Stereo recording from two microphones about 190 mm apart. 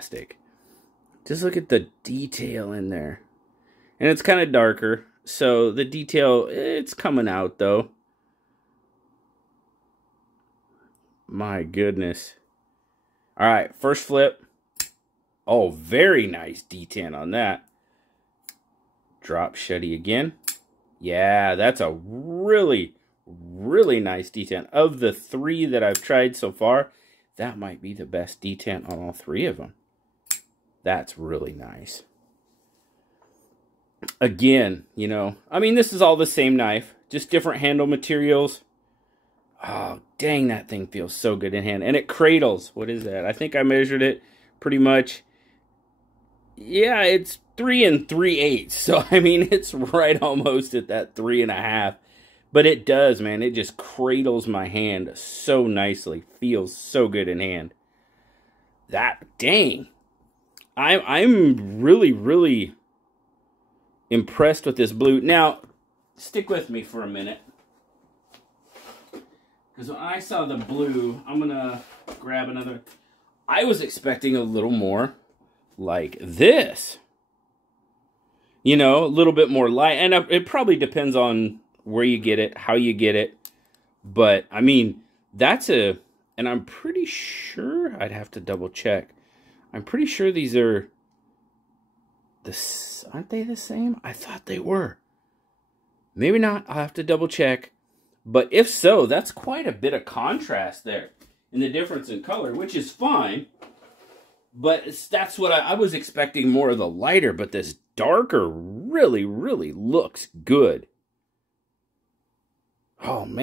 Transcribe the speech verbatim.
plastic. Just look at the detail in there. And it's kind of darker, so the detail, it's coming out though. My goodness. All right, first flip. Oh, very nice detent on that. Drop Shetty again. Yeah, that's a really, really nice detent. Of the three that I've tried so far, that might be the best detent on all three of them. That's really nice. Again, you know, I mean, this is all the same knife, just different handle materials. Oh, dang, that thing feels so good in hand. And it cradles. What is that? I think I measured it pretty much. Yeah, it's three and three eighths. So, I mean, it's right almost at that three and a half. But it does, man. It just cradles my hand so nicely. Feels so good in hand. That, dang. I'm, I'm really, really impressed with this blue. Now, stick with me for a minute. Because when I saw the blue, I'm going to grab another. I was expecting a little more like this. You know, a little bit more light. And it probably depends on where you get it, how you get it. But, I mean, that's a, and I'm pretty sure, I'd have to double check. I'm pretty sure these are, this, aren't they the same? I thought they were. Maybe not. I'll have to double check. But if so, that's quite a bit of contrast there in the difference in color, which is fine. But it's, that's what I, I was expecting, more of the lighter, but this darker really, really looks good. Oh, man.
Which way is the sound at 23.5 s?
10° right (ahead or behind).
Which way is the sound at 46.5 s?
5° left (ahead or behind).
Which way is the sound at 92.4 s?
10° right (ahead or behind).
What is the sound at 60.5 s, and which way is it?
Speech, 5° left (ahead or behind).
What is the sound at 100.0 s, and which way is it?
Speech, 15° left (ahead or behind).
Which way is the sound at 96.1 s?
Centre (ahead or behind).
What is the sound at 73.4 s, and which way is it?
Speech, 30° left (ahead or behind).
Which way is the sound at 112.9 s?
15° right (ahead or behind).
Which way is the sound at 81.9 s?
5° left (ahead or behind).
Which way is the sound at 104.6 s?
35° left (ahead or behind).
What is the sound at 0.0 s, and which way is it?
Speech, 10° right (ahead or behind).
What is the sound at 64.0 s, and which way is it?
Speech, 10° right (ahead or behind).